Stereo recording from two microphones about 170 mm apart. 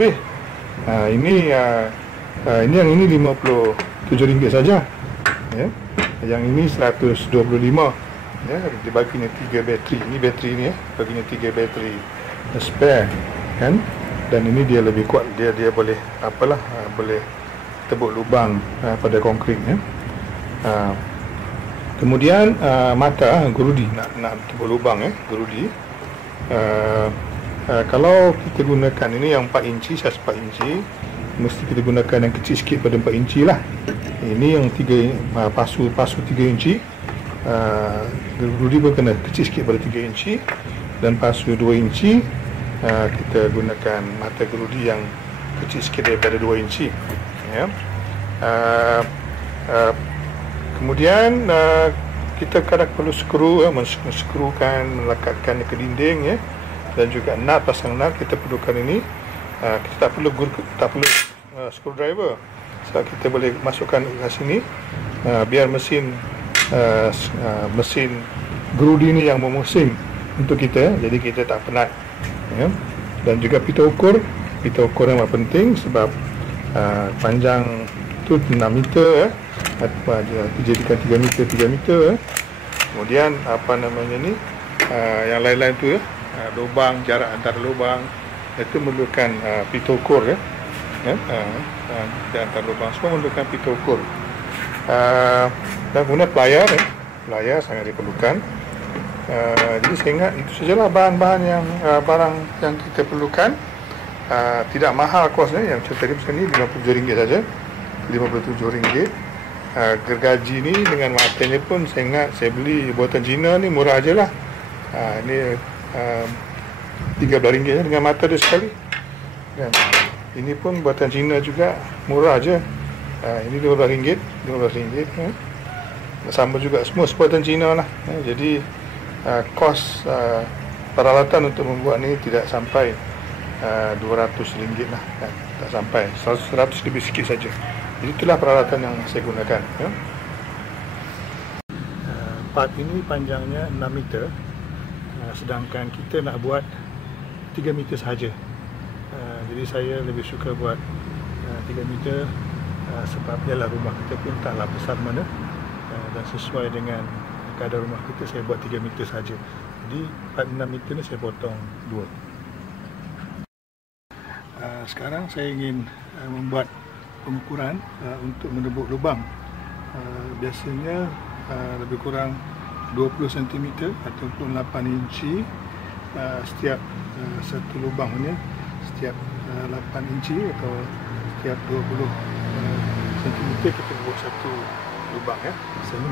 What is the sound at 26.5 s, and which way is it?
Speech, centre (ahead or behind).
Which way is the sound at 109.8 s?
20° left (ahead or behind).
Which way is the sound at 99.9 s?
10° left (ahead or behind).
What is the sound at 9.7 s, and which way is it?
Speech, 15° left (ahead or behind).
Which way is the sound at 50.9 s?
10° left (ahead or behind).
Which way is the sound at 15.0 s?
5° left (ahead or behind).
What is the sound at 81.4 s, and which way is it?
Speech, 5° left (ahead or behind).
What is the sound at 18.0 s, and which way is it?
Speech, 10° left (ahead or behind).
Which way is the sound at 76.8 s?
5° left (ahead or behind).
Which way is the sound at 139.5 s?
20° left (ahead or behind).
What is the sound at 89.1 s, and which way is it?
Speech, 10° left (ahead or behind).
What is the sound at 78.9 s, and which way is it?
Speech, 5° left (ahead or behind).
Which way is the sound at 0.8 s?
5° left (ahead or behind).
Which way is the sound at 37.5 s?
10° left (ahead or behind).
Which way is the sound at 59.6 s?
10° left (ahead or behind).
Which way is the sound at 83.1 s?
5° left (ahead or behind).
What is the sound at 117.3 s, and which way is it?
Speech, 15° left (ahead or behind).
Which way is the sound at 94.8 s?
5° left (ahead or behind).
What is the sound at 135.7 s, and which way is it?
Speech, 10° left (ahead or behind).